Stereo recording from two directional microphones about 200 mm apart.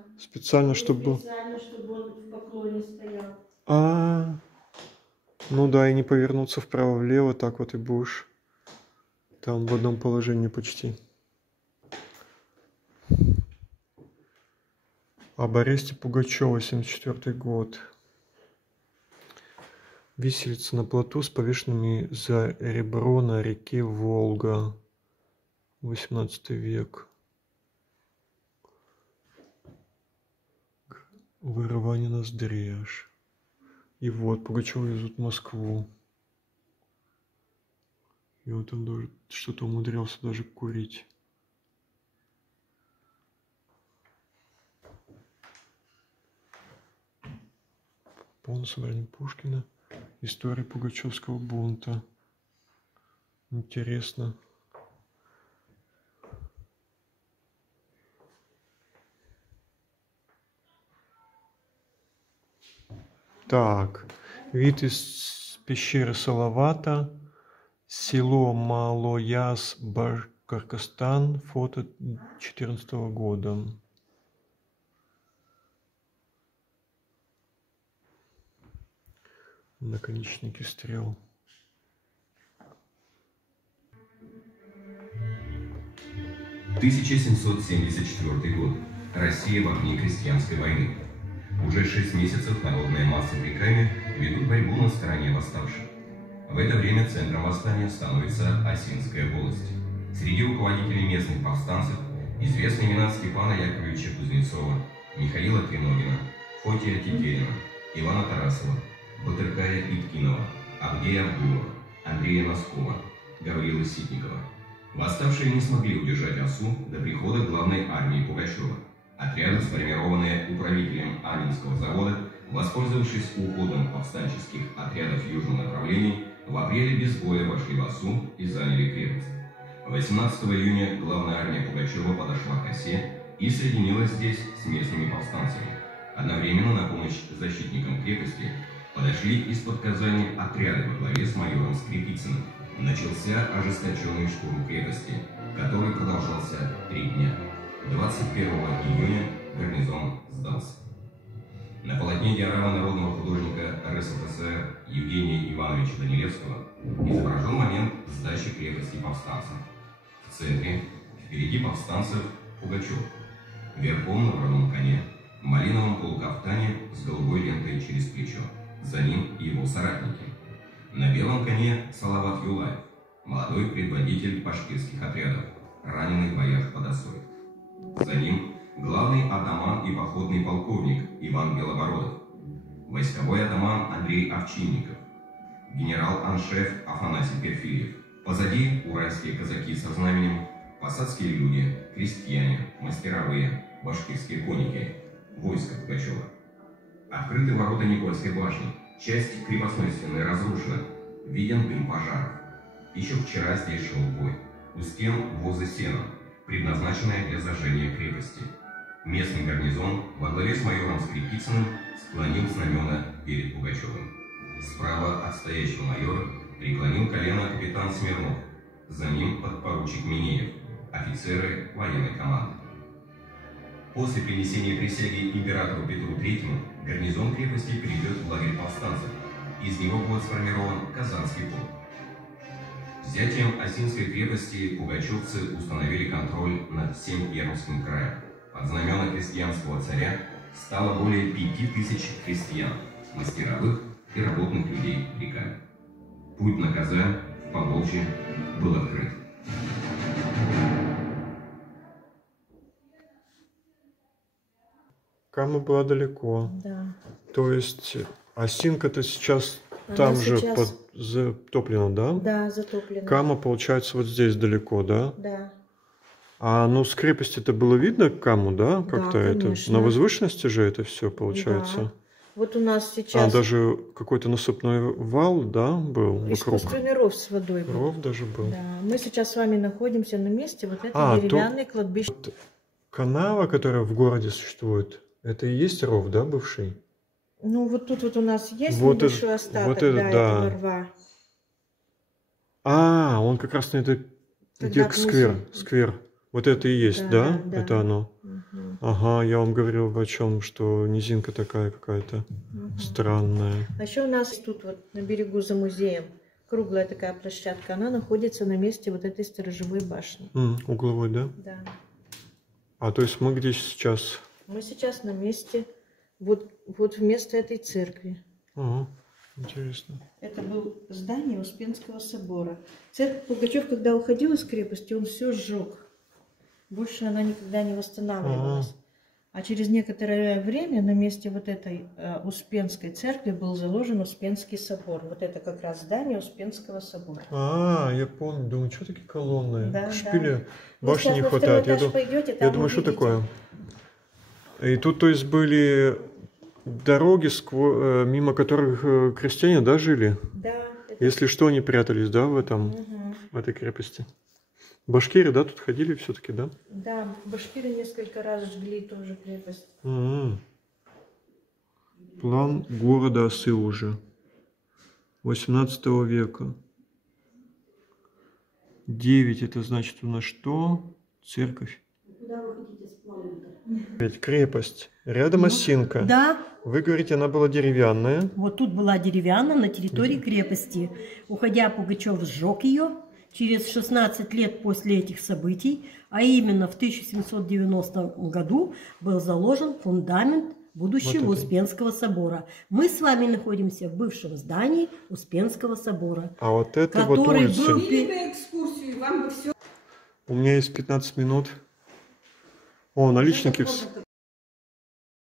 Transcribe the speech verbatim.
Специально, чтобы... Специально, чтобы он в поклоне стоял. А, ну да, и не повернуться вправо-влево, так вот и будешь там в одном положении почти. Об аресте Пугачева, семьдесят четвёртый год. Виселица на плоту с повешенными за ребро на реке Волга. восемнадцатый век. Вырывание ноздрей аж. И вот Пугачева везут в Москву. И он там даже что-то умудрялся даже курить. Полное собрание Пушкина. История Пугачевского бунта. Интересно. Так, вид из пещеры Салавата, село Малояс, Башкортостан, фото две тысячи четырнадцатого года. Наконечники стрел. тысяча семьсот семьдесят четвёртый год. Россия в огне крестьянской войны. Уже шесть месяцев народные массы в Прикаме ведут борьбу на стороне восставших. В это время центром восстания становится Осинская волость. Среди руководителей местных повстанцев известны имена Степана Яковлевича Кузнецова, Михаила Треногина, Фотия Тетерина, Ивана Тарасова, Батыркая Иткинова, Авдея Абдулова, Андрея Носкова, Гаврила Ситникова. Восставшие не смогли удержать Осу до прихода главной армии Пугачева. Отряды, сформированные управителем Анинского завода, воспользовавшись уходом повстанческих отрядов южного направления, в апреле без боя вошли в Осу и заняли крепость. восемнадцатого июня главная армия Пугачева подошла к Осе и соединилась здесь с местными повстанцами. Одновременно на помощь защитникам крепости подошли из-под Казани отряды во главе с майором Скрипицыным. Начался ожесточенный штурм крепости, который продолжался три дня. двадцать первого июня гарнизон сдался. На полотне диорама народного художника эр эс эф эс эр Евгения Ивановича Данилевского изображен момент сдачи крепости повстанцам. В центре, впереди повстанцев, Пугачев. Верхом на вороном коне, в малиновом полукафтане с голубой лентой через плечо. За ним его соратники. На белом коне Салават Юлаев, молодой предводитель башкирских отрядов, раненый в боях под Осой. За ним главный атаман и походный полковник Иван Белобородов, войсковой атаман Андрей Овчинников, генерал-аншеф Афанасий Перфильев. Позади уральские казаки со знаменем, посадские люди, крестьяне, мастеровые, башкирские конники, войско Пугачева. Открыты ворота Никольской башни, часть крепостной стены разрушена, виден дым пожаров. Еще вчера здесь шел бой. У стен возы сена, предназначенная для зажжения крепости. Местный гарнизон во главе с майором Скрипицыным склонил знамена перед Пугачевым. Справа от стоящего майора преклонил колено капитан Смирнов, за ним подпоручик Минеев, офицеры военной команды. После принесения присяги императору Петру Третьему гарнизон крепости перейдет в лагерь повстанцев. Из него будет сформирован Казанский полк. Взятием Осинской крепости пугачевцы установили контроль над всем Пермским краем. Под знамена крестьянского царя стало более пяти тысяч крестьян, мастеровых и работных людей реками. Путь на Казань в Поволжье был открыт. Кама была далеко. Да. То есть Осинка-то сейчас Она там сейчас... же под... затоплена, да? Да, затоплена. Кама, получается, вот здесь далеко, да? Да. А ну с крепости-то было видно Каму, да? Как-то да, это на возвышенности же это все получается. Да. Вот у нас сейчас... А даже какой-то насыпной вал, да, был вокруг? Искусственный ров с водой был. Ров даже был. Да. Мы сейчас с вами находимся на месте вот этой а, деревянной то... кладбище. Вот канава, которая в городе существует, это и есть ров, да, бывший? Ну вот тут вот у нас есть вот небольшой это, остаток, вот это, да, да, этого рва. А, он как раз на это... Где сквер, сквер. Вот это и есть, да? Да, да. Это оно. Угу. Ага, я вам говорил о чем, что низинка такая какая-то угу. странная. А еще у нас тут вот на берегу за музеем круглая такая площадка. Она находится на месте вот этой сторожевой башни. М, угловой, да? Да. А то есть мы где сейчас? Мы сейчас на месте, вот, вот вместо этой церкви. Ага. Интересно. Это было здание Успенского собора. Церковь Пугачев, когда уходил из крепости, он все сжег. Больше она никогда не восстанавливалась. А, -а, -а. а через некоторое время на месте вот этой э, Успенской церкви был заложен Успенский собор. Вот это как раз здание Успенского собора. А, я помню. Думаю, что такие колонны? Да, шпили, да. Башни не хватает. Я, пойдете, я думаю, что такое? И тут, то есть, были... Дороги, мимо которых крестьяне, да, жили? Да. Это... Если что, они прятались, да, в этом, угу. в этой крепости. Башкиры, да, тут ходили все-таки, да? Да, башкиры несколько раз жгли тоже крепость. Угу. План города Осы уже. восемнадцатого века. девять, это значит у нас что? Церковь. Куда вы хотите с планом-то? Ведь крепость. Рядом ну, Осинка. Да. Вы говорите, она была деревянная. Вот тут была деревянная на территории крепости. Уходя, Пугачев сжег ее через шестнадцать лет после этих событий, а именно в тысяча семьсот девяностом году был заложен фундамент будущего вот Успенского собора. Мы с вами находимся в бывшем здании Успенского собора. А вот это вот улица. Был... экскурсию, вам бы все... У меня есть пятнадцать минут. О, наличники.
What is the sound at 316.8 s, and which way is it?
Speech, 60° left (ahead or behind).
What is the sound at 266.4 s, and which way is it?
Speech, 10° left (ahead or behind).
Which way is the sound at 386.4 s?
50° right (ahead or behind).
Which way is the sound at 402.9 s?
5° left (ahead or behind).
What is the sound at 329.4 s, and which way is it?
Speech, 45° left (ahead or behind).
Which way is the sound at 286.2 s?
20° left (ahead or behind).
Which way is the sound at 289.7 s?
Centre (ahead or behind).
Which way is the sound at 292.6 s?
5° left (ahead or behind).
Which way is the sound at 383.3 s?
50° right (ahead or behind).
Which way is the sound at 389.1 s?
45° right (ahead or behind).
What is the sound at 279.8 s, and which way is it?
Speech, 55° left (ahead or behind).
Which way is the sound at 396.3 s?
Centre (ahead or behind).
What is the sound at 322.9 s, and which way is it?
Speech, 40° left (ahead or behind).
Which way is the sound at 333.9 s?
45° left (ahead or behind).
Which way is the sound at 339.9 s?
15° left (ahead or behind).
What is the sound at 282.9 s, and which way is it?
Speech, 5° left (ahead or behind).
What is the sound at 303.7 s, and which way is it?
Speech, 45° left (ahead or behind).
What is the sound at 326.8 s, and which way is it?
Speech, 45° left (ahead or behind).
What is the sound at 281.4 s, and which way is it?
Speech, 60° left (ahead or behind).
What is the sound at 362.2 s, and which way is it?
Speech, 5° left (ahead or behind).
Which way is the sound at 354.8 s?
15° left (ahead or behind).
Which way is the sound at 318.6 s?
10° left (ahead or behind).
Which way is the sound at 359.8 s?
5° left (ahead or behind).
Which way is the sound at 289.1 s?
55° left (ahead or behind).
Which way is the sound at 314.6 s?
45° left (ahead or behind).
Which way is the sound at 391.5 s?
45° right (ahead or behind).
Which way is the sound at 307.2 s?
55° left (ahead or behind).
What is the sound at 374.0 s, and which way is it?
Speech, 10° left (ahead or behind).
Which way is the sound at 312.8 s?
10° left (ahead or behind).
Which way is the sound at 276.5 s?
60° left (ahead or behind).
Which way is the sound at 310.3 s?
10° left (ahead or behind).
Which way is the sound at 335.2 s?
35° left (ahead or behind).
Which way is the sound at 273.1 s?
5° left (ahead or behind).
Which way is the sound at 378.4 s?
55° right (ahead or behind).